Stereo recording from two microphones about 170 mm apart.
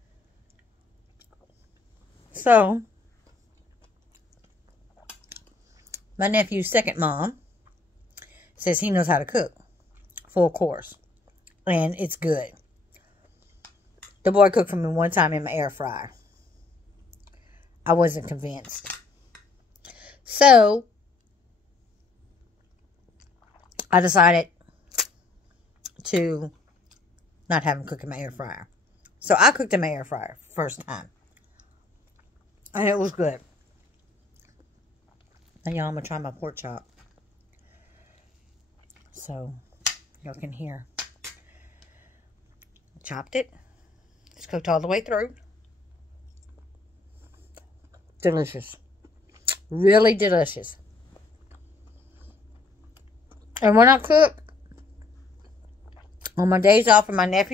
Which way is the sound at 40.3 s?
10° right (ahead or behind).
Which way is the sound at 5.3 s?
15° right (ahead or behind).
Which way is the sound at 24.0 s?
5° right (ahead or behind).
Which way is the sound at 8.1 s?
10° right (ahead or behind).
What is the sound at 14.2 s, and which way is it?
Speech, 5° right (ahead or behind).